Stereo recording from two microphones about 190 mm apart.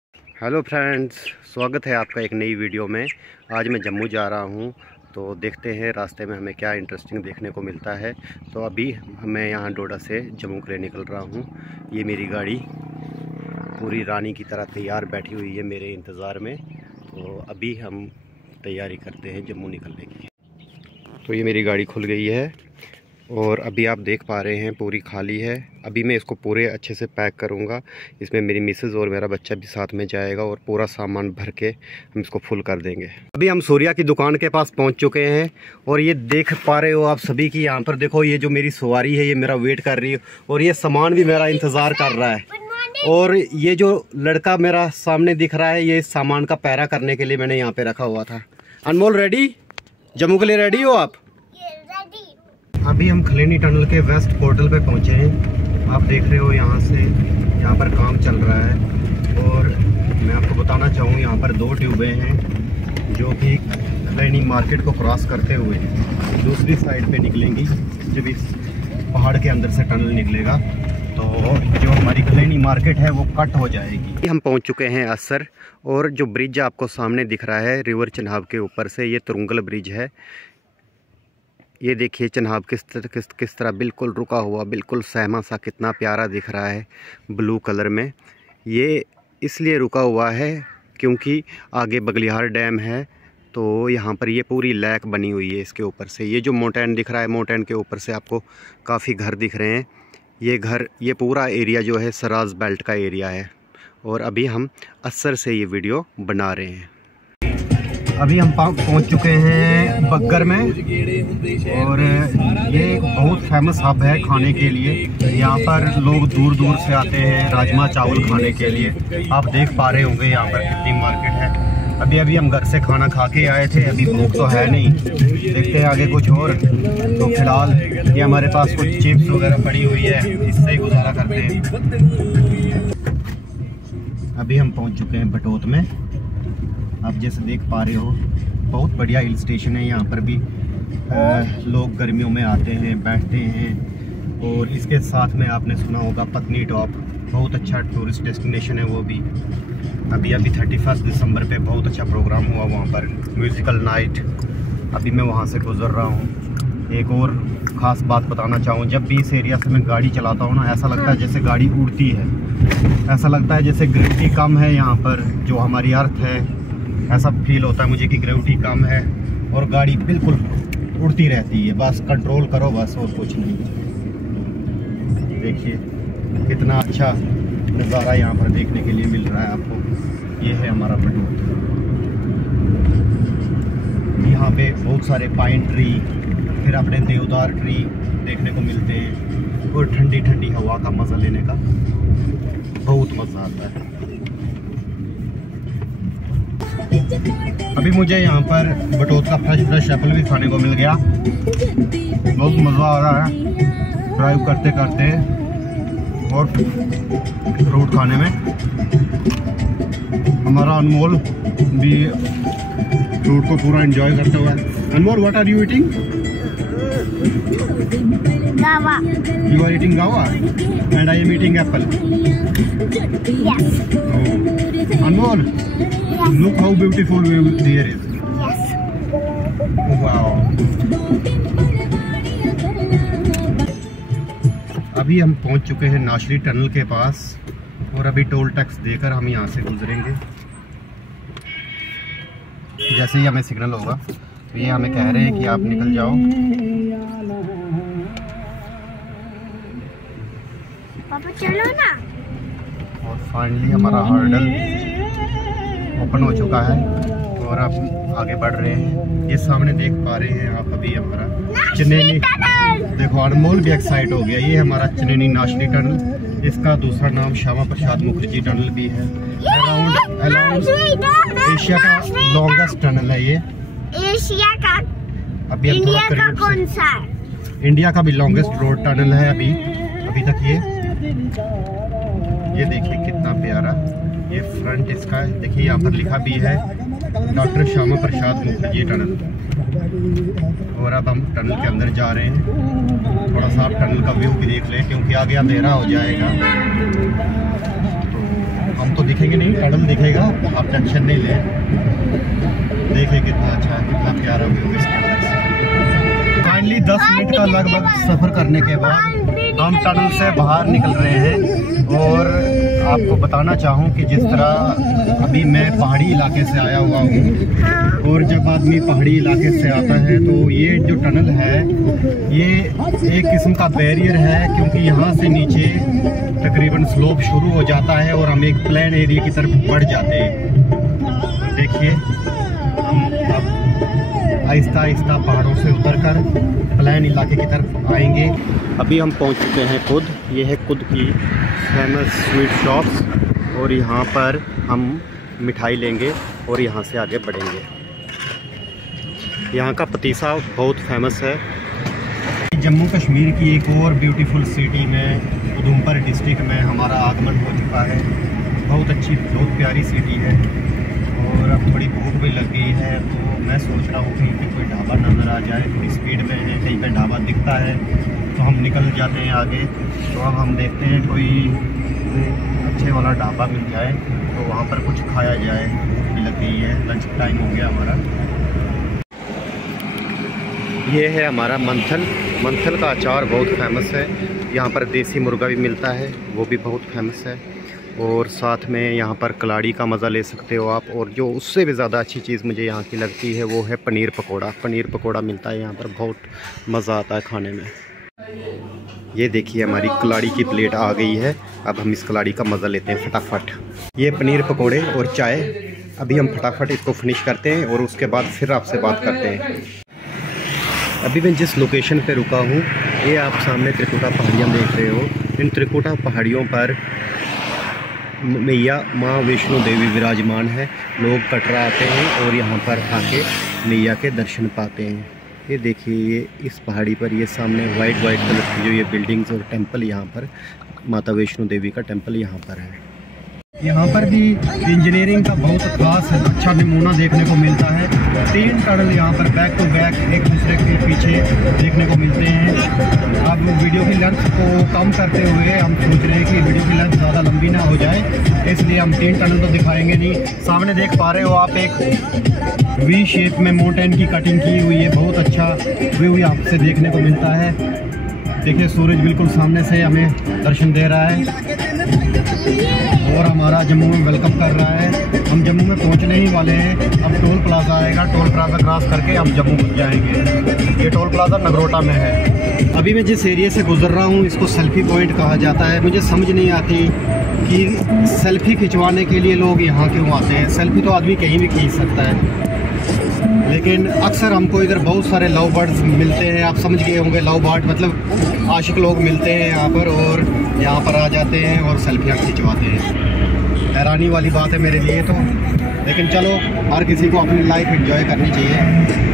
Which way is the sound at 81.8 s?
5° right (ahead or behind).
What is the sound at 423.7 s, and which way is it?
Speech, centre (ahead or behind).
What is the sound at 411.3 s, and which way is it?
Speech, centre (ahead or behind).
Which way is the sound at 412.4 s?
50° left (ahead or behind).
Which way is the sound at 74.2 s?
5° right (ahead or behind).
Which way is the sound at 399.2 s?
Centre (ahead or behind).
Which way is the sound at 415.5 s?
5° right (ahead or behind).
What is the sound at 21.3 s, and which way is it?
Speech, 5° right (ahead or behind).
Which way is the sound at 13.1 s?
40° right (ahead or behind).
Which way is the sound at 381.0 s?
Centre (ahead or behind).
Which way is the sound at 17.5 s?
Centre (ahead or behind).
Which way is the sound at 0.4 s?
5° right (ahead or behind).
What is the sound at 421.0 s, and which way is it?
Speech, 50° left (ahead or behind).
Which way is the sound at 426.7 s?
5° left (ahead or behind).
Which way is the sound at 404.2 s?
5° left (ahead or behind).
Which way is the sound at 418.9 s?
50° left (ahead or behind).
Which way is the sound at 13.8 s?
5° left (ahead or behind).